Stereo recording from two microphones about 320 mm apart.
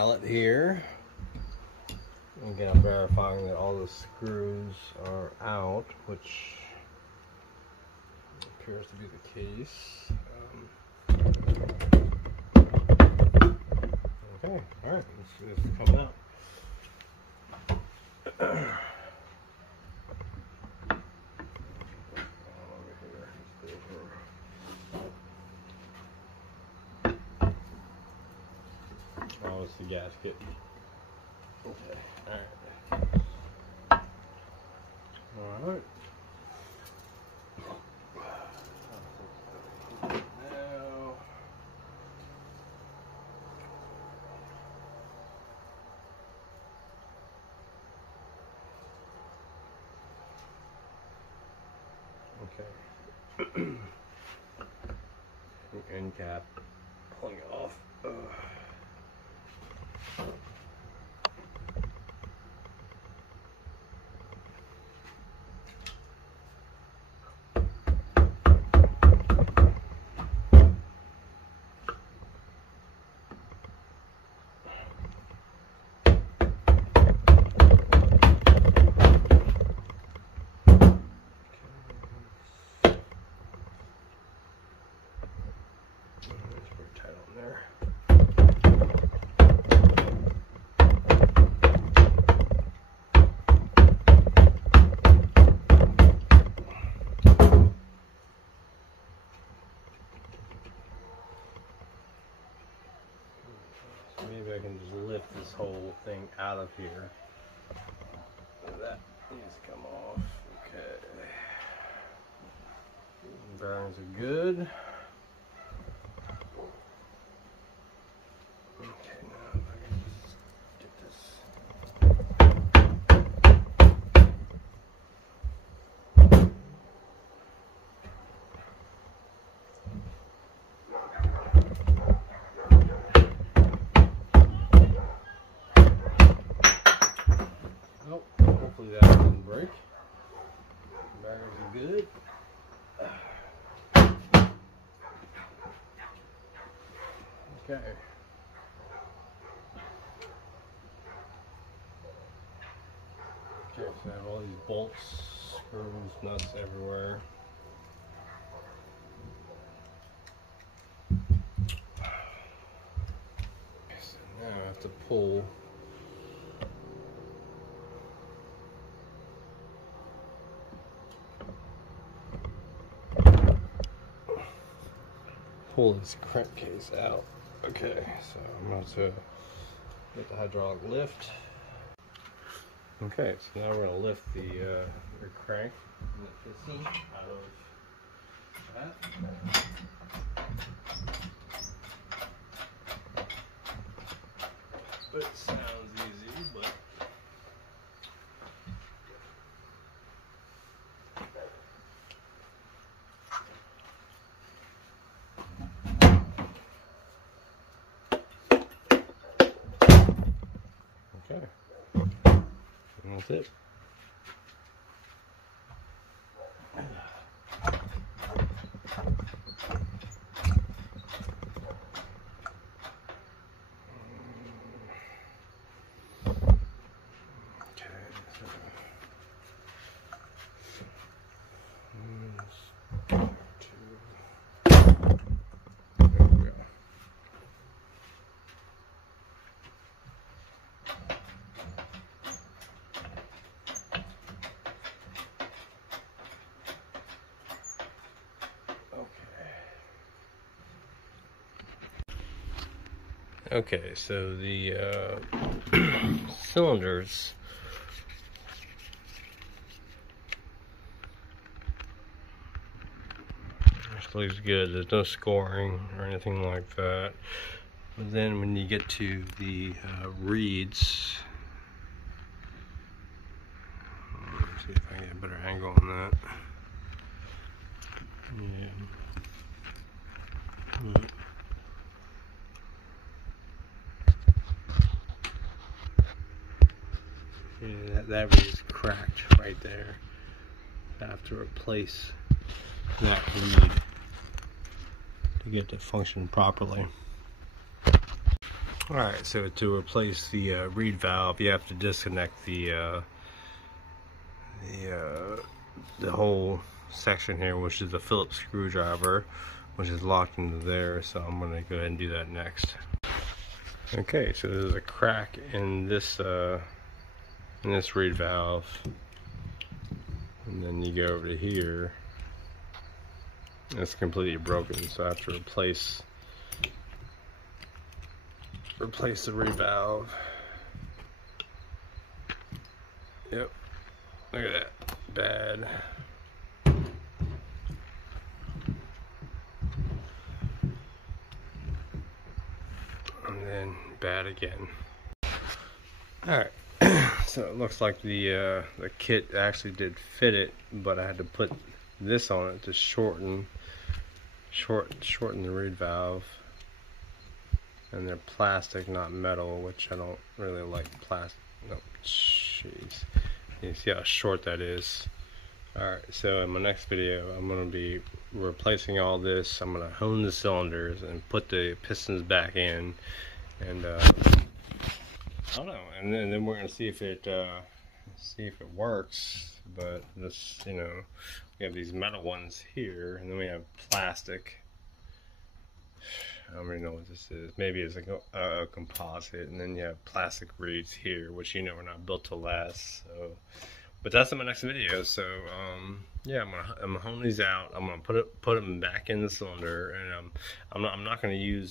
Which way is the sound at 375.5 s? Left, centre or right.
Centre.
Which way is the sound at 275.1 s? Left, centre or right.
Centre.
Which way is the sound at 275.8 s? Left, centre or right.
Centre.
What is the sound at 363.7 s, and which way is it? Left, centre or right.
Speech, centre.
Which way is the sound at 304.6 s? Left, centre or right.
Centre.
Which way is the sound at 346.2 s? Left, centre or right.
Centre.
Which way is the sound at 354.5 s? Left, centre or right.
Centre.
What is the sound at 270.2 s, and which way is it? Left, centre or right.
Speech, centre.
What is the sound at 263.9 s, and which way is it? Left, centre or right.
Speech, centre.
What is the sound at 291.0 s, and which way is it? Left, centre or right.
Speech, centre.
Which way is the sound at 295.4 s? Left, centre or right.
Centre.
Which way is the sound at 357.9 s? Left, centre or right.
Centre.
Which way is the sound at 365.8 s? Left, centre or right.
Centre.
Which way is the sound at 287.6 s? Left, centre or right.
Centre.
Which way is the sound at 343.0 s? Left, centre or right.
Centre.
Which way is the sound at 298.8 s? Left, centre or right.
Centre.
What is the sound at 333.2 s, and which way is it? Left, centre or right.
Speech, centre.